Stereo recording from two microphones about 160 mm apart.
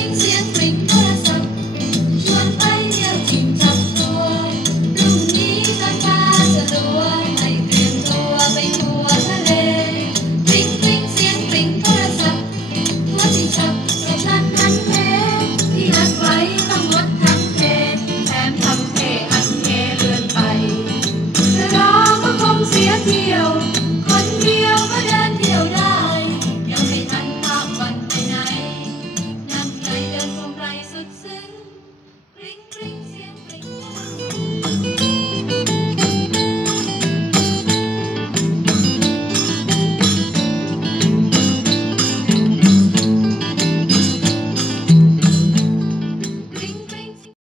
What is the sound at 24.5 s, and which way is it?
Music, centre (ahead or behind).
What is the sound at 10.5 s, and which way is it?
Music, 25° left (ahead or behind).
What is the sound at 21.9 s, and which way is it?
Music, 15° left (ahead or behind).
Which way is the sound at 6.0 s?
25° left (ahead or behind).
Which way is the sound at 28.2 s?
15° left (ahead or behind).